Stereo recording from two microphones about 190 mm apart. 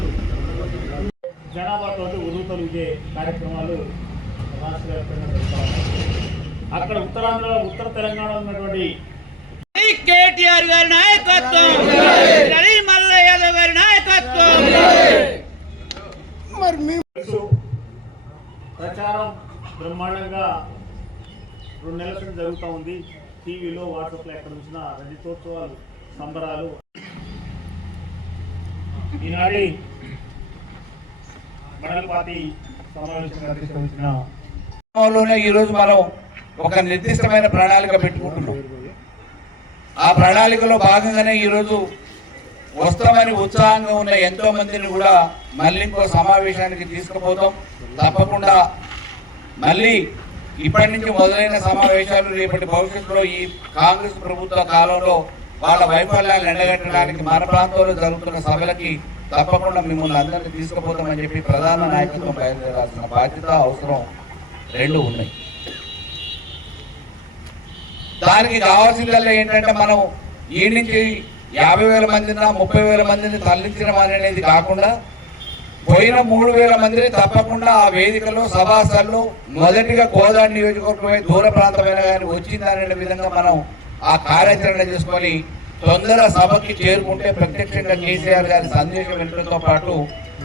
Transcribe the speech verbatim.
జనాభాతో ఉరుతలు ఇదే కార్యక్రమాలు రాష్ట్ర వ్యాప్తంగా జరుగుతాయి. అక్కడ ఉత్తరాంధ్ర ఉత్తర తెలంగాణలో ఉన్నటువంటి కేటీఆర్ గారి నాయకత్వం, మల్ల యాదవ్ గారి నాయకత్వం. ప్రచారం బ్రహ్మాండంగా రెండు నెలల క్రితం జరుగుతూ ఉంది. టీవీలో వాట్సాప్లో ఎక్కడ చూసినా రజతోత్సవాలు సంబరాలు. ఈనాటి మండల పార్టీ సమావేశంలోనే ఈరోజు మనం ఒక నిర్దిష్టమైన ప్రణాళిక పెట్టుకుంటున్నాం. ఆ ప్రణాళికలో భాగంగానే ఈరోజు వస్తామని ఉత్సాహంగా ఉన్న ఎంతో మందిని కూడా మళ్ళీ ఇంకో సమావేశానికి తీసుకుపోతాం. తప్పకుండా మళ్ళీ ఇప్పటి నుంచి మొదలైన సమావేశాలు రేపటి భవిష్యత్తులో ఈ కాంగ్రెస్ ప్రభుత్వ కాలంలో వాళ్ళ వైఫల్యాలను ఎండగట్టడానికి మన ప్రాంతంలో జరుగుతున్న సభలకి తప్పకుండా మిమ్మల్ని అందరినీ తీసుకుపోతామని చెప్పి ప్రధాన నాయకత్వం బయలుదేరాల్సిన బాధ్యత అవసరం రెండు ఉన్నాయి. దానికి కావాల్సిందల్లా ఏంటంటే మనం ఈ నుంచి యాభై వేల మందిన ముప్పై వేల మందిని తరలించడం అనేది కాకుండా పోయిన మూడు వేల మందిని తప్పకుండా ఆ వేదికలో సభాసల్లో మొదటిగా కోదాడ నియోజకవర్గమే దూర ప్రాంతమైన కానీ వచ్చిందనే విధంగా మనం ఆ కార్యాచరణ చేసుకొని తొందర సభకి చేరుకుంటే ప్రత్యక్షంగా కేసీఆర్ గారి సందేశం వినడంతో పాటు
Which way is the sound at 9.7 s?
35° right (ahead or behind).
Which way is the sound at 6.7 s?
35° right (ahead or behind).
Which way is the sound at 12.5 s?
40° right (ahead or behind).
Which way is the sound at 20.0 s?
35° right (ahead or behind).